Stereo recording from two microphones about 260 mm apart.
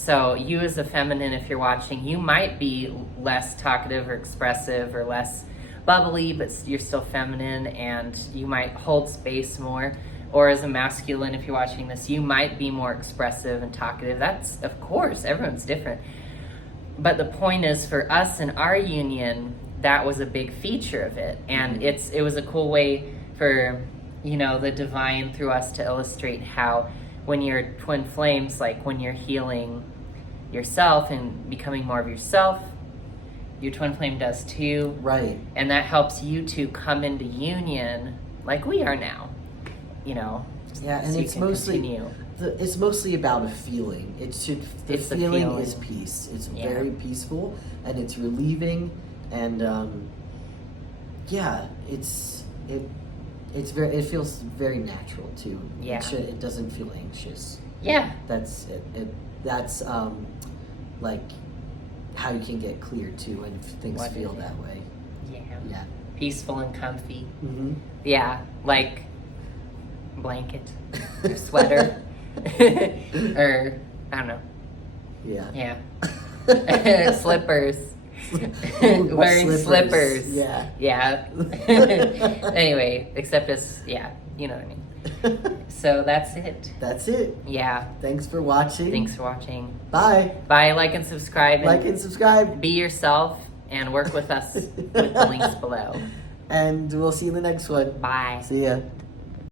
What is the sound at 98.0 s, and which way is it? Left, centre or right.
A woman's voice, centre.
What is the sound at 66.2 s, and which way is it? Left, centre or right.
A woman's voice, centre.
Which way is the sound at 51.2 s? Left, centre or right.
Centre.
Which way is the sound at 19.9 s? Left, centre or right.
Centre.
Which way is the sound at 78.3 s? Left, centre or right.
Centre.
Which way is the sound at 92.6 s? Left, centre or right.
Centre.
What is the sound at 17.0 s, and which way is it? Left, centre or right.
A man's voice, centre.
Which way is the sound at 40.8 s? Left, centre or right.
Centre.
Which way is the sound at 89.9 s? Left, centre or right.
Centre.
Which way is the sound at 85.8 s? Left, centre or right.
Centre.